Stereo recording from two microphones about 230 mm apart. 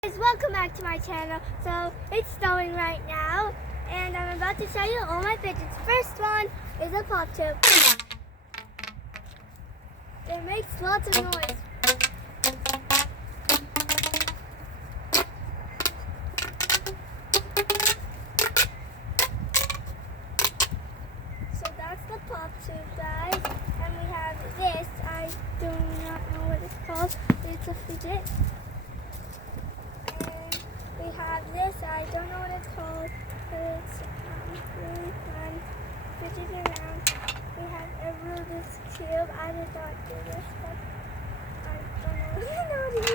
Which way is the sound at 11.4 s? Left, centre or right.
Centre.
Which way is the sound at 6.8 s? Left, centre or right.
Centre.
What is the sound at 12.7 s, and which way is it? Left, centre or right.
Coin, centre.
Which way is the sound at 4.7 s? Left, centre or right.
Centre.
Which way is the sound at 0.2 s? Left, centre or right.
Centre.